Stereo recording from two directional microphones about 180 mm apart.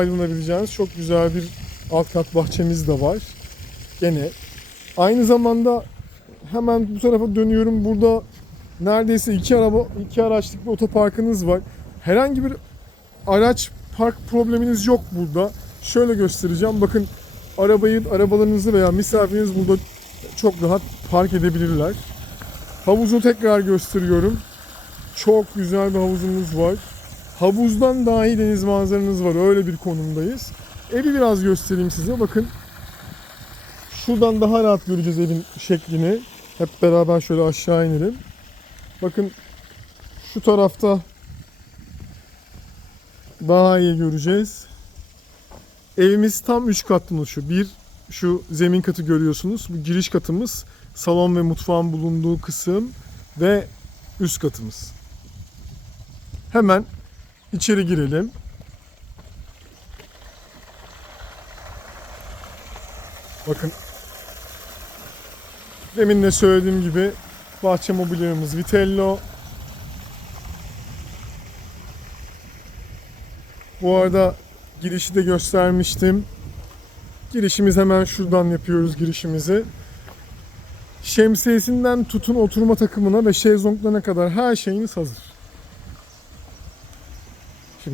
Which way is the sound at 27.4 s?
10° left (ahead or behind).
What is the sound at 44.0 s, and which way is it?
Speech, 20° left (ahead or behind).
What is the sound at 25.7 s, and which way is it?
Speech, centre (ahead or behind).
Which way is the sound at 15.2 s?
15° left (ahead or behind).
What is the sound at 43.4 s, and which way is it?
Speech, 25° left (ahead or behind).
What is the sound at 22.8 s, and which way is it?
Speech, 20° left (ahead or behind).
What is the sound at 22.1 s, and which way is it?
Vehicle, 25° right (ahead or behind).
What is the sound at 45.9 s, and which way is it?
Speech, centre (ahead or behind).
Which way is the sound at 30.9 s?
5° right (ahead or behind).